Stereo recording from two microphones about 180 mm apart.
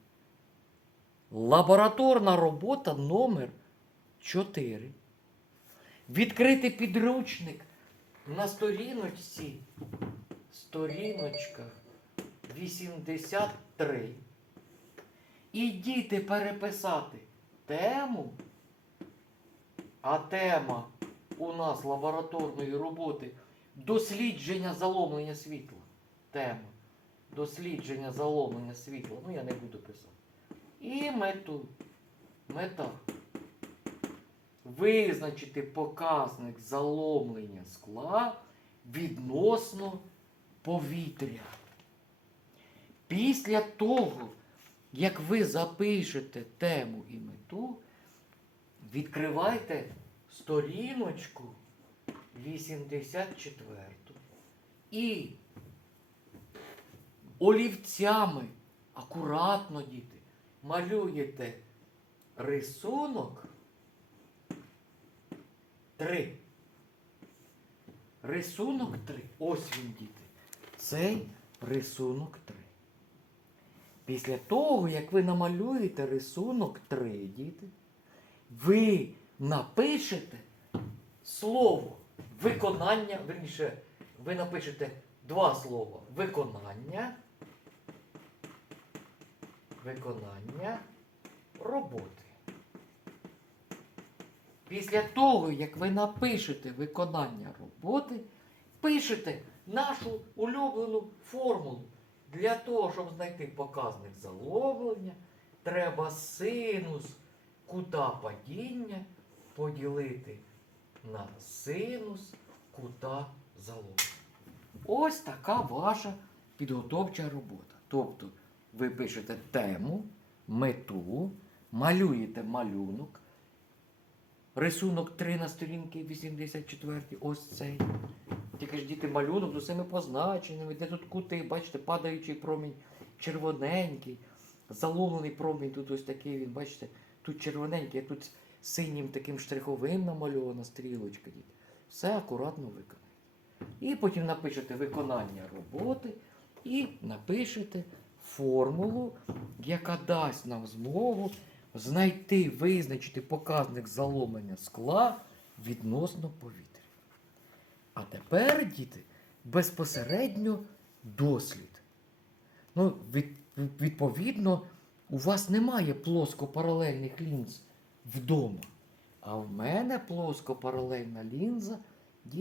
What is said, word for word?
Лабораторна робота номер чотири. Відкрити підручник на сторіночці, сторіночка вісімдесят три. І діти переписати тему, а тема у нас лабораторної роботи дослідження заломлення світла. Тема. Дослідження заломлення світла. Ну, я не буду писати. І мету. Мета. Визначити показник заломлення скла відносно повітря. Після того, як ви запишете тему і мету, відкривайте сторіночку вісімдесят четверту і олівцями, акуратно, діти, малюєте рисунок три. Рисунок три. Ось він, діти. Цей рисунок три. Після того, як ви намалюєте рисунок три, діти, ви напишете слово виконання, верніше, ви напишете два слова. Виконання, виконання роботи. Після того, як ви напишете виконання роботи, пишете нашу улюблену формулу. Для того, щоб знайти показник заломлення, треба синус кута падіння поділити на синус кута заломлення. Ось така ваша підготовча робота. Тобто ви пишете тему, мету, малюєте малюнок, рисунок три на сторінці вісімдесят четвертій, ось цей. Тільки ж, діти, малюнок з усіми позначеннями, де тут кути, бачите, падаючий промінь червоненький, заломлений промінь, тут ось такий він, бачите, тут червоненький, а тут синім таким штриховим намальована стрілочка, діти. Все акуратно виконайте. І потім напишете виконання роботи і напишете формулу, яка дасть нам змогу знайти, визначити показник заломлення скла відносно повітря. А тепер, діти, безпосередньо дослід. Ну, від, відповідно, у вас немає плоскопаралельних лінз вдома. А в мене плоскопаралельна лінза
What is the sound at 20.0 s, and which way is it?
Speech, centre (ahead or behind).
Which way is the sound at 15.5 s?
Centre (ahead or behind).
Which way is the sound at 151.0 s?
5° left (ahead or behind).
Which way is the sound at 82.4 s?
Centre (ahead or behind).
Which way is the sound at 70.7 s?
15° right (ahead or behind).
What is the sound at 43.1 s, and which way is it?
Speech, 5° right (ahead or behind).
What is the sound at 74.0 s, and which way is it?
Speech, 10° right (ahead or behind).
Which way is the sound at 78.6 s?
15° right (ahead or behind).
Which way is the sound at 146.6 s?
30° right (ahead or behind).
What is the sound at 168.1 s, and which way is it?
Speech, 45° left (ahead or behind).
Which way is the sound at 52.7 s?
5° right (ahead or behind).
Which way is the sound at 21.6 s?
Centre (ahead or behind).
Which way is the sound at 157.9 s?
25° left (ahead or behind).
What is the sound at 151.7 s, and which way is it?
Speech, 15° left (ahead or behind).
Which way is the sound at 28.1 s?
5° right (ahead or behind).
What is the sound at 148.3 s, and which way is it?
Speech, 20° right (ahead or behind).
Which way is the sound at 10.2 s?
5° right (ahead or behind).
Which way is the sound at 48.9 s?
Centre (ahead or behind).